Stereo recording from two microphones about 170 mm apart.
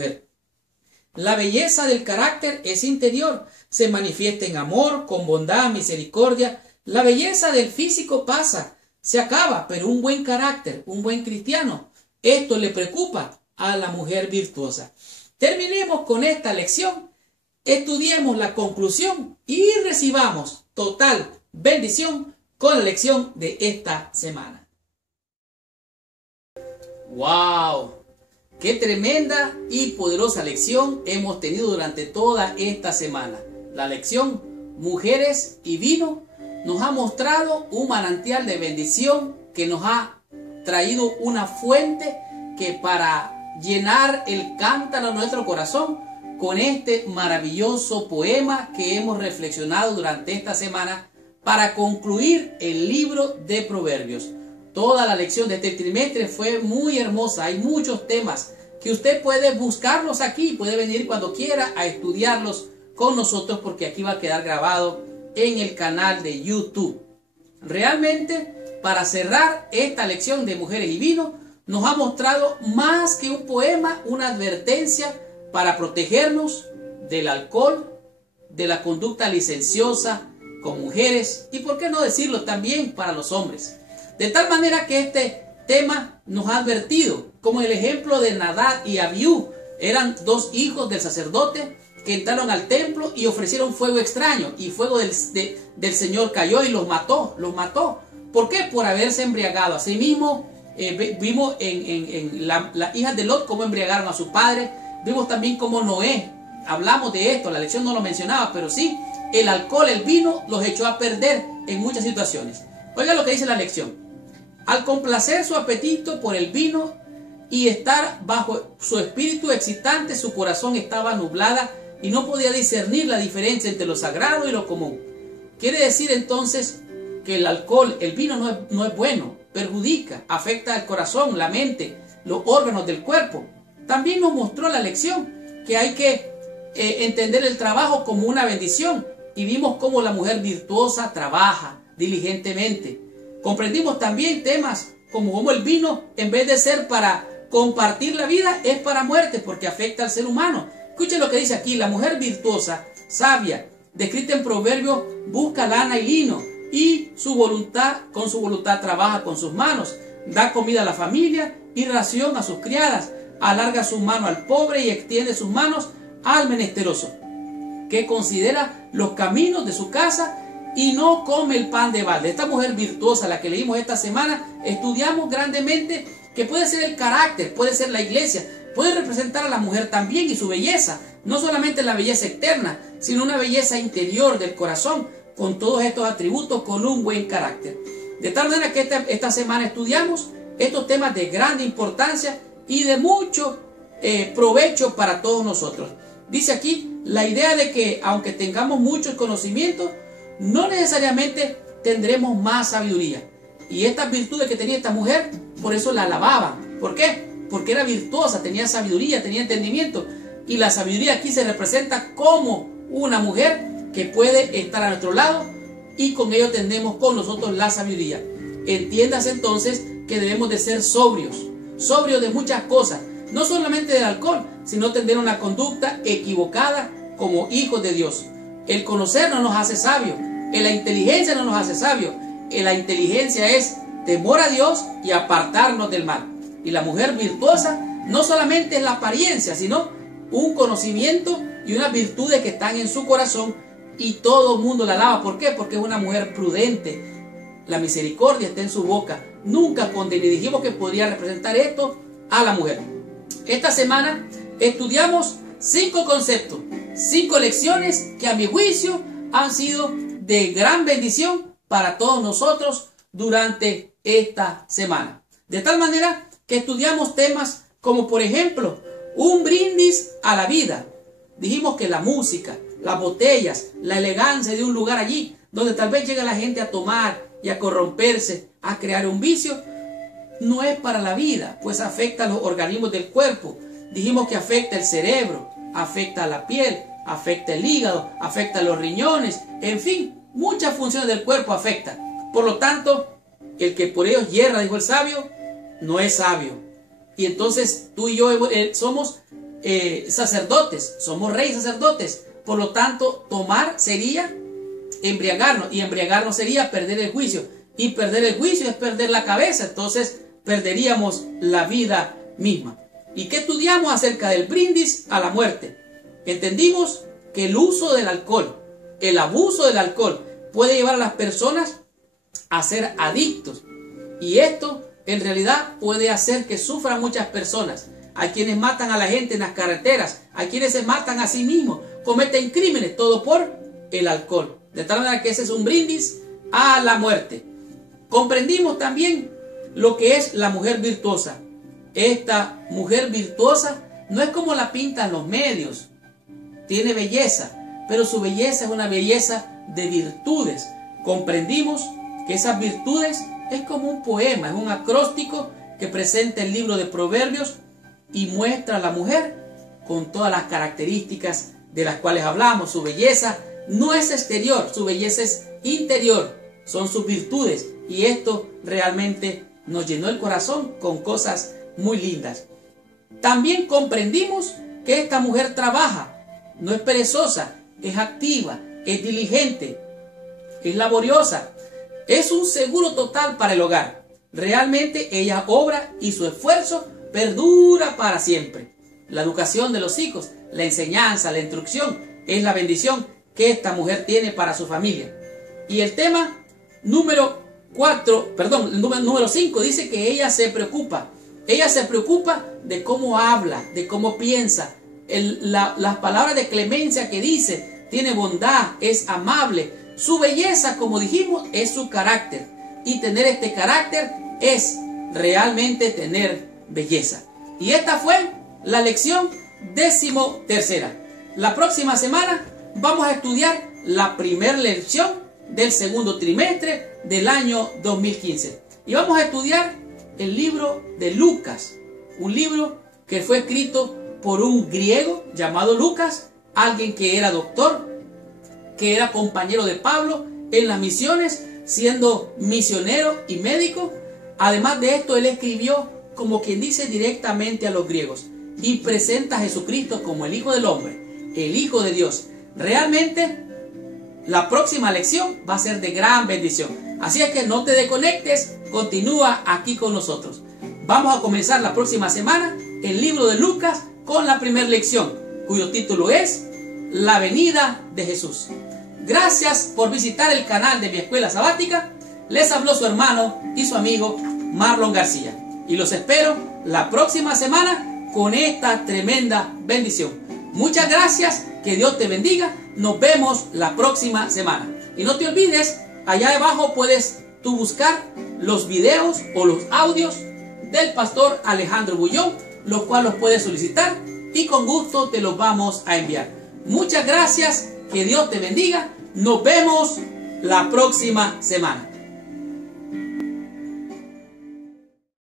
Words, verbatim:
La belleza del carácter es interior, se manifiesta en amor, con bondad, misericordia. La belleza del físico pasa, se acaba, pero un buen carácter, un buen cristiano, esto le preocupa a la mujer virtuosa. Terminemos con esta lección, estudiemos la conclusión y recibamos total bendición con la lección de esta semana. ¡Wow! ¡Qué tremenda y poderosa lección hemos tenido durante toda esta semana! La lección Mujeres y Vino nos ha mostrado un manantial de bendición que nos ha traído una fuente que para llenar el cántaro de nuestro corazón con este maravilloso poema que hemos reflexionado durante esta semana para concluir el libro de Proverbios. Toda la lección de este trimestre fue muy hermosa. Hay muchos temas que usted puede buscarlos aquí, puede venir cuando quiera a estudiarlos con nosotros porque aquí va a quedar grabado en el canal de YouTube. Realmente, para cerrar esta lección de Mujeres y Vino, nos ha mostrado más que un poema, una advertencia para protegernos del alcohol, de la conducta licenciosa con mujeres y, por qué no decirlo, también para los hombres. De tal manera que este tema nos ha advertido, como el ejemplo de Nadab y Abiú, eran dos hijos del sacerdote que entraron al templo y ofrecieron fuego extraño, y fuego del, de, del Señor cayó y los mató, los mató. ¿Por qué? Por haberse embriagado. Asimismo, eh, vimos en, en, en las la hijas de Lot cómo embriagaron a su padre. Vimos también cómo Noé, hablamos de esto, la lección no lo mencionaba, pero sí, el alcohol, el vino, los echó a perder en muchas situaciones. Oiga lo que dice la lección. Al complacer su apetito por el vino y estar bajo su espíritu excitante, su corazón estaba nublada y no podía discernir la diferencia entre lo sagrado y lo común. Quiere decir entonces que el alcohol, el vino no es, no es bueno, perjudica, afecta al corazón, la mente, los órganos del cuerpo. También nos mostró la lección que hay que eh, entender el trabajo como una bendición, y vimos cómo la mujer virtuosa trabaja diligentemente. Comprendimos también temas como cómo el vino, en vez de ser para compartir la vida, es para muerte porque afecta al ser humano. Escuchen lo que dice aquí: la mujer virtuosa, sabia, descrita en Proverbios, busca lana y lino, y su voluntad, con su voluntad trabaja con sus manos, da comida a la familia y ración a sus criadas, alarga su mano al pobre y extiende sus manos al menesteroso, que considera los caminos de su casa y no come el pan de balde. Esta mujer virtuosa, la que leímos esta semana, estudiamos grandemente que puede ser el carácter, puede ser la iglesia, puede representar a la mujer también y su belleza, no solamente la belleza externa, sino una belleza interior del corazón, con todos estos atributos, con un buen carácter. De tal manera que esta, esta semana estudiamos estos temas de grande importancia y de mucho eh, provecho para todos nosotros. Dice aquí la idea de que aunque tengamos muchos conocimientos, no necesariamente tendremos más sabiduría. Y estas virtudes que tenía esta mujer, por eso la alababan. ¿Por qué? Porque era virtuosa, tenía sabiduría, tenía entendimiento. Y la sabiduría aquí se representa como una mujer que puede estar a nuestro lado, y con ello tenemos con nosotros la sabiduría. Entiéndase entonces que debemos de ser sobrios, sobrios de muchas cosas, no solamente del alcohol, sino tener una conducta equivocada como hijos de Dios. El conocer no nos hace sabios, la inteligencia no nos hace sabios. La inteligencia es temor a Dios y apartarnos del mal. Y la mujer virtuosa no solamente es la apariencia, sino un conocimiento y unas virtudes que están en su corazón, y todo el mundo la alaba. ¿Por qué? Porque es una mujer prudente. La misericordia está en su boca. Nunca condena. Y dijimos que podría representar esto a la mujer. Esta semana Estudiamos cinco conceptos, cinco lecciones que a mi juicio han sido de gran bendición para todos nosotros durante esta semana. De tal manera que estudiamos temas como, por ejemplo, un brindis a la vida. Dijimos que la música, las botellas, la elegancia de un lugar allí donde tal vez llega la gente a tomar y a corromperse, a crear un vicio, no es para la vida, pues afecta a los organismos del cuerpo. Dijimos que afecta el cerebro, afecta a la piel, afecta el hígado, afecta a los riñones, en fin, muchas funciones del cuerpo afectan. Por lo tanto, el que por ellos yerra, dijo el sabio, no es sabio. Y entonces tú y yo eh, somos eh, sacerdotes, somos reyes sacerdotes. Por lo tanto, tomar sería embriagarnos, y embriagarnos sería perder el juicio, y perder el juicio es perder la cabeza. Entonces perderíamos la vida misma. ¿Y qué estudiamos acerca del brindis a la muerte? Entendimos que el uso del alcohol, el abuso del alcohol, puede llevar a las personas a ser adictos, y esto en realidad puede hacer que sufran muchas personas. Hay quienes matan a la gente en las carreteras, hay quienes se matan a sí mismos, cometen crímenes, todo por el alcohol. De tal manera que ese es un brindis a la muerte. Comprendimos también lo que es la mujer virtuosa. Esta mujer virtuosa no es como la pintan los medios. Tiene belleza, pero su belleza es una belleza de virtudes. Comprendimos que esas virtudes es como un poema, es un acróstico que presenta el libro de Proverbios y muestra a la mujer con todas las características de las cuales hablamos. Su belleza no es exterior, su belleza es interior, son sus virtudes, y esto realmente nos llenó el corazón con cosas muy lindas. También comprendimos que esta mujer trabaja, no es perezosa, es activa, es diligente, es laboriosa, es un seguro total para el hogar. Realmente ella obra y su esfuerzo perdura para siempre. La educación de los hijos, la enseñanza, la instrucción es la bendición que esta mujer tiene para su familia. Y el tema número cuatro, perdón, el número, número cinco dice que ella se preocupa. Ella se preocupa de cómo habla, de cómo piensa. El, la, las palabras de clemencia que dice, tiene bondad, es amable. Su belleza, como dijimos, es su carácter. Y tener este carácter es realmente tener belleza. Y esta fue la lección décimo tercera. La próxima semana vamos a estudiar la primera lección del segundo trimestre del año dos mil quince. Y vamos a estudiar el libro de Lucas, un libro que fue escrito por un griego llamado Lucas, alguien que era doctor, que era compañero de Pablo en las misiones, siendo misionero y médico. Además de esto, él escribió, como quien dice, directamente a los griegos, y presenta a Jesucristo como el Hijo del Hombre, el Hijo de Dios. Realmente la próxima lección va a ser de gran bendición. Así es que no te desconectes, continúa aquí con nosotros. Vamos a comenzar la próxima semana el libro de Lucas con la primera lección, cuyo título es La venida de Jesús. Gracias por visitar el canal de mi escuela sabática. Les habló su hermano y su amigo Marlon García. Y los espero la próxima semana con esta tremenda bendición. Muchas gracias, que Dios te bendiga. Nos vemos la próxima semana. Y no te olvides, allá debajo puedes tú buscar los videos o los audios del pastor Alejandro Bullón, los cuales los puedes solicitar y con gusto te los vamos a enviar. Muchas gracias, que Dios te bendiga. Nos vemos la próxima semana.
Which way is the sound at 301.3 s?
15° right (ahead or behind).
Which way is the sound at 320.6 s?
10° right (ahead or behind).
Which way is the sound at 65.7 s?
15° right (ahead or behind).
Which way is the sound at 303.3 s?
15° right (ahead or behind).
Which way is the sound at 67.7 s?
15° right (ahead or behind).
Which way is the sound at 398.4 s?
15° right (ahead or behind).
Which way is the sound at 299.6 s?
15° right (ahead or behind).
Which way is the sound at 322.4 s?
10° right (ahead or behind).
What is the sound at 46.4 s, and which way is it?
Speech, 15° right (ahead or behind).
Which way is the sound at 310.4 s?
10° right (ahead or behind).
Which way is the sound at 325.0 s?
10° right (ahead or behind).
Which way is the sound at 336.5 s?
15° right (ahead or behind).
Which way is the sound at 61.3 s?
10° right (ahead or behind).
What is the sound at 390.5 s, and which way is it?
A woman's voice, 15° right (ahead or behind).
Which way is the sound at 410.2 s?
10° right (ahead or behind).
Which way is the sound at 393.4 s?
15° right (ahead or behind).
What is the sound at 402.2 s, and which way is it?
A woman's voice, 10° right (ahead or behind).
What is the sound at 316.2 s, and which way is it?
A woman's voice, 10° right (ahead or behind).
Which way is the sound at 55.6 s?
15° right (ahead or behind).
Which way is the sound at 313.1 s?
10° right (ahead or behind).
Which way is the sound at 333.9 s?
15° right (ahead or behind).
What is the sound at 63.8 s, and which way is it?
Speech, 10° right (ahead or behind).